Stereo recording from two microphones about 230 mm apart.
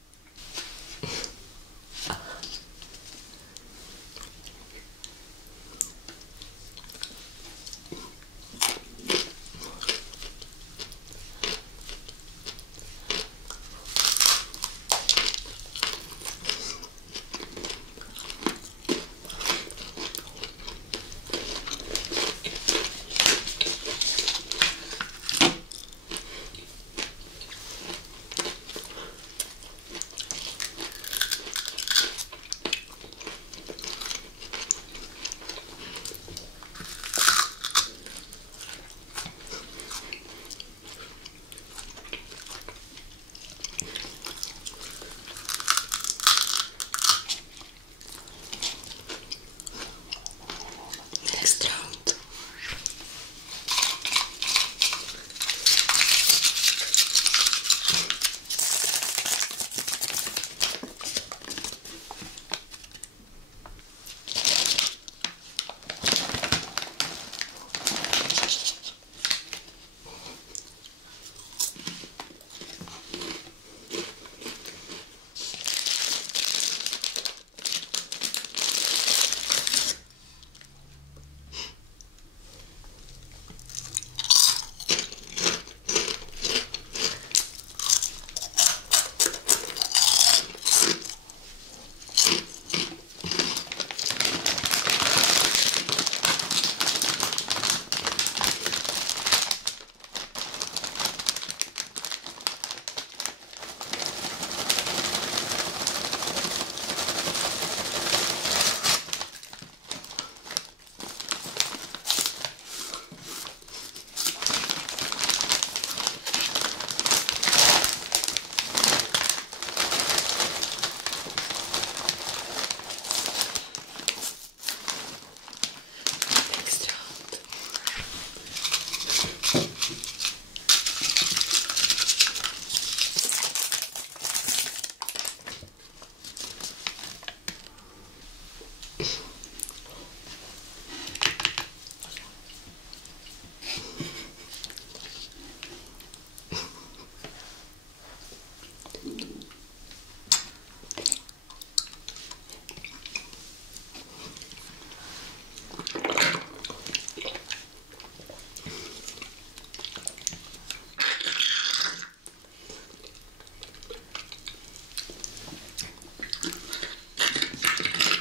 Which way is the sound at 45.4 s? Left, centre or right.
Centre.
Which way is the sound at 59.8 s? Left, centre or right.
Centre.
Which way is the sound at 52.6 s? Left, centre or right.
Centre.